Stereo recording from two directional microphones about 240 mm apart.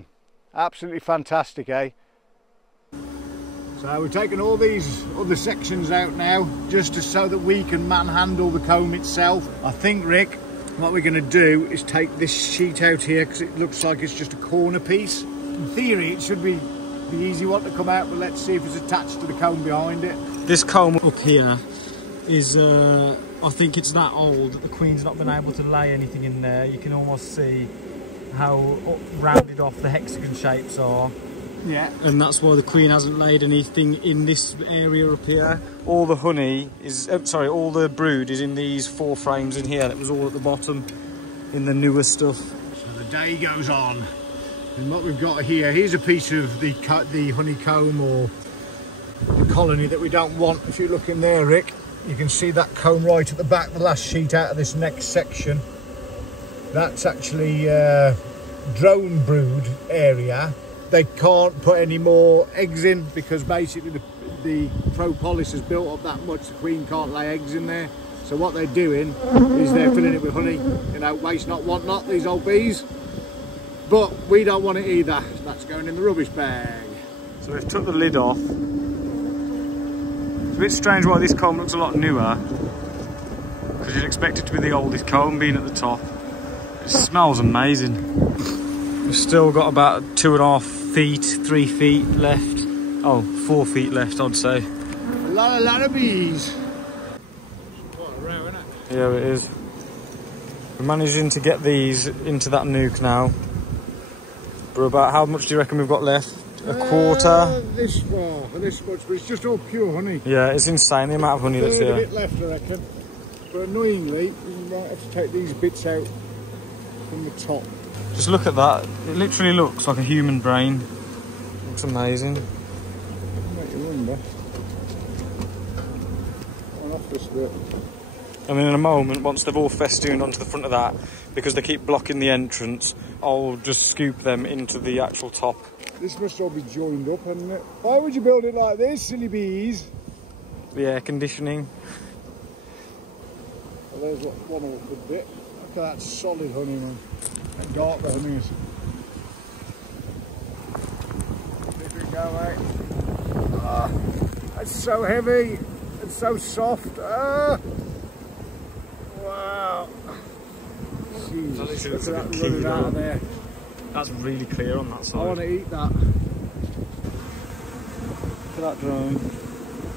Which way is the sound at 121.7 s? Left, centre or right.
Centre.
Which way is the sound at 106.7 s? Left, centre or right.
Centre.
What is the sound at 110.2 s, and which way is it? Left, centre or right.
A man's voice, centre.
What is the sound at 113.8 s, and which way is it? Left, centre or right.
Speech, right.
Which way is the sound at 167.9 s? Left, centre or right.
Centre.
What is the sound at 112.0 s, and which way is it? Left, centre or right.
Speech, right.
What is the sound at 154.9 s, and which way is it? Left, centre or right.
Speech, centre.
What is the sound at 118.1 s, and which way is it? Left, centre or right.
Speech, centre.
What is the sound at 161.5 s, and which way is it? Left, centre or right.
Speech, centre.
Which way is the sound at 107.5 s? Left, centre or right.
Right.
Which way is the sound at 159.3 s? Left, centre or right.
Centre.